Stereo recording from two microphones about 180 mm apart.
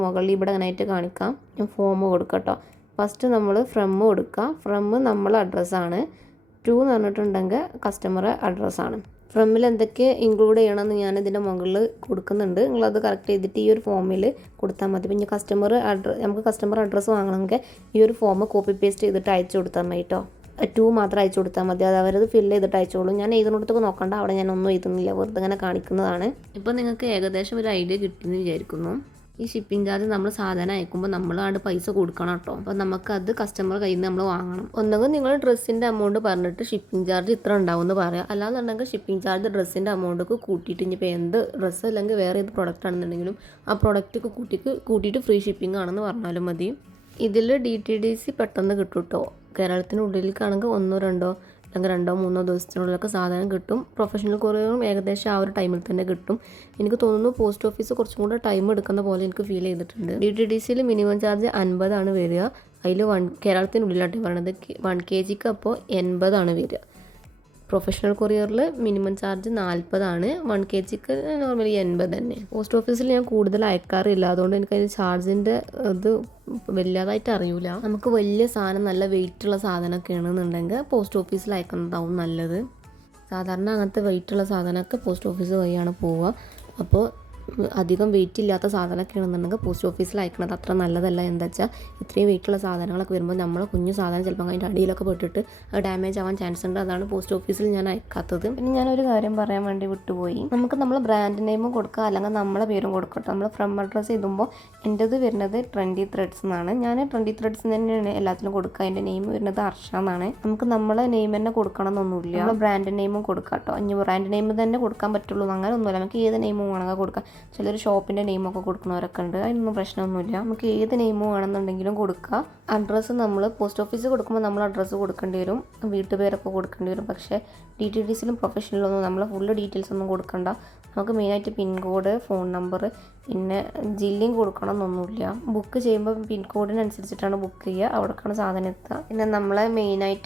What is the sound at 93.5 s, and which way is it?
A woman's voice, 20° right (ahead or behind).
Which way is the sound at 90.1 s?
Centre (ahead or behind).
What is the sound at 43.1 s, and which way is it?
A woman's voice, centre (ahead or behind).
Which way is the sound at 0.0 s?
15° right (ahead or behind).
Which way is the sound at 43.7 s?
20° right (ahead or behind).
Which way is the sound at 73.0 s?
10° right (ahead or behind).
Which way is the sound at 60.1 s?
5° left (ahead or behind).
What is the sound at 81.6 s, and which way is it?
A woman's voice, 5° right (ahead or behind).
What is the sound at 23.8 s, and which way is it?
A woman's voice, 5° right (ahead or behind).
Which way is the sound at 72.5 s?
20° left (ahead or behind).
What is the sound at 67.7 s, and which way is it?
A woman's voice, 5° right (ahead or behind).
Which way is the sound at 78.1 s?
15° right (ahead or behind).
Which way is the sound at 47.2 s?
Centre (ahead or behind).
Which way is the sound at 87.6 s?
25° right (ahead or behind).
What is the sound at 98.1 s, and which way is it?
A woman's voice, centre (ahead or behind).